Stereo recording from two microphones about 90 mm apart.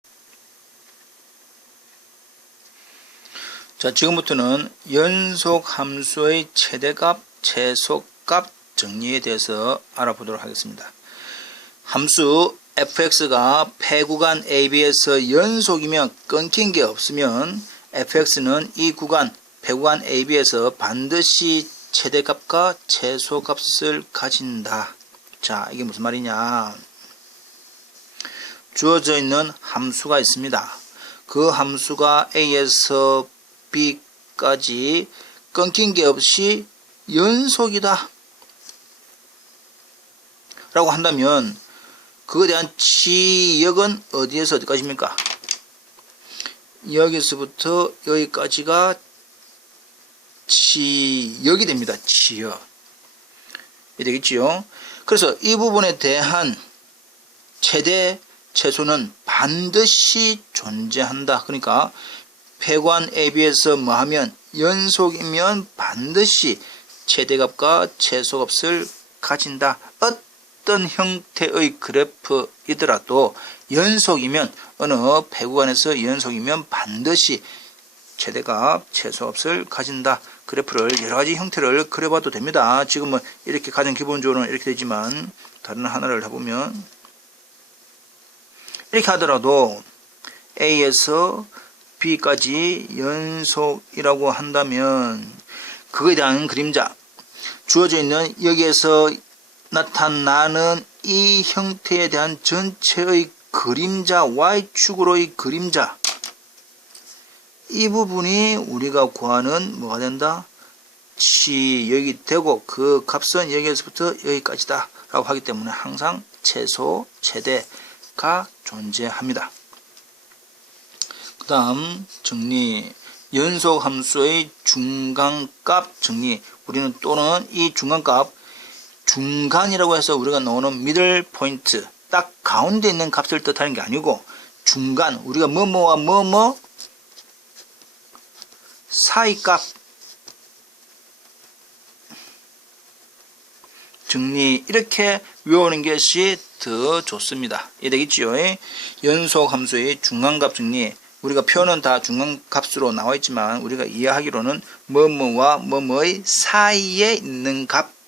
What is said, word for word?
자, 지금부터는 연속함수의 최대값, 최소값 정리에 대해서 알아보도록 하겠습니다. 함수 fx가 폐구간 에이비에서 연속이면 끊긴 게 없으면 fx는 이 구간, 폐구간 에이비에서 반드시 최대값과 최소값을 가진다. 자, 이게 무슨 말이냐. 주어져 있는 함수가 있습니다. 그 함수가 A에서 B까지 끊긴 게 없이 연속이다 라고 한다면 그거에 대한 치역은 어디에서 어디까지입니까? 여기서부터 여기까지가 치역이 됩니다. 치역. 이게 되겠지요? 그래서 이 부분에 대한 최대, 최소는 반드시 존재한다. 그러니까 폐구간 에이비에서 뭐하면 연속이면 반드시 최대값과 최소값을 가진다. 어떤 형태의 그래프이더라도 연속이면 어느 폐구간에서 연속이면 반드시 최대값, 최소값을 가진다. 그래프를 여러가지 형태를 그려봐도 됩니다. 지금은 이렇게 가장 기본적으로는 이렇게 되지만 다른 하나를 해보면 이렇게 하더라도 A에서 B까지 연속이라고 한다면 그거에 대한 그림자, 주어져 있는 여기에서 나타나는 이 형태에 대한 전체의 그림자, Y축으로의 그림자, 이 부분이 우리가 구하는 뭐가 된다? 치역이 되고 그 값은 여기에서부터 여기까지다 라고 하기 때문에 항상 최소, 최대가 존재합니다. 그 다음 정리, 연속함수의 중간값 정리. 우리는 또는 이 중간값, 중간이라고 해서 우리가 나오는 미들 포인트, 딱 가운데 있는 값을 뜻하는 게 아니고 중간, 우리가 뭐뭐와 뭐뭐 사이값 정리, 이렇게 외우는 것이 더 좋습니다. 이해되겠지요? 연속함수의 중간값 정리, 우리가 표현은 다 중간값으로 나와 있지만 우리가 이해하기로는 뭐뭐와 뭐뭐의 사이에 있는 값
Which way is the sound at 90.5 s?
30° right (ahead or behind).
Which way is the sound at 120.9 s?
55° right (ahead or behind).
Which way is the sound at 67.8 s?
50° right (ahead or behind).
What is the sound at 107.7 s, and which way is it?
Speech, 35° right (ahead or behind).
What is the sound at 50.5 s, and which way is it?
Speech, 55° right (ahead or behind).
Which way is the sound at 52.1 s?
25° right (ahead or behind).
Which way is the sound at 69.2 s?
20° right (ahead or behind).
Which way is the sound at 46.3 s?
55° right (ahead or behind).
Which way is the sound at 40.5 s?
45° right (ahead or behind).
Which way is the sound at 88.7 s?
25° right (ahead or behind).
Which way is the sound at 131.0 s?
20° right (ahead or behind).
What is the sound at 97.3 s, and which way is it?
Speech, 40° right (ahead or behind).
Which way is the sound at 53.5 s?
35° right (ahead or behind).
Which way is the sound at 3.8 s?
40° right (ahead or behind).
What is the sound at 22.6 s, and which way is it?
Speech, 45° right (ahead or behind).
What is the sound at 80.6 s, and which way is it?
Speech, 20° right (ahead or behind).